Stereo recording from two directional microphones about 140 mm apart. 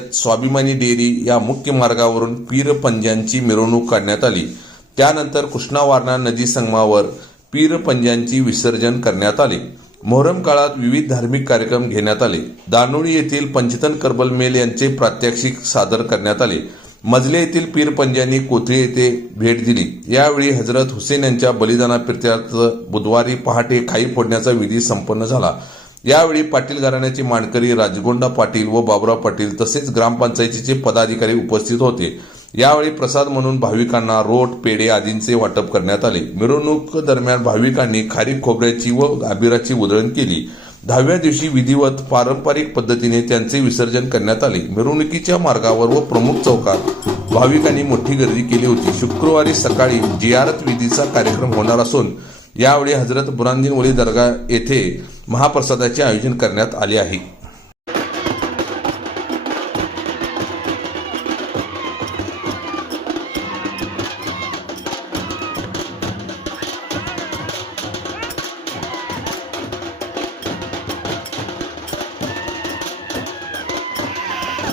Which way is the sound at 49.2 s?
35° left (ahead or behind).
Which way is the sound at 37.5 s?
35° left (ahead or behind).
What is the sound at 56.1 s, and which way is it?
A man's voice, 35° left (ahead or behind).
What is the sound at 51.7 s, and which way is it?
A man's voice, 35° left (ahead or behind).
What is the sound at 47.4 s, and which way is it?
A man's voice, 35° left (ahead or behind).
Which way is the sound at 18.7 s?
30° left (ahead or behind).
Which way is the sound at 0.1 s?
30° left (ahead or behind).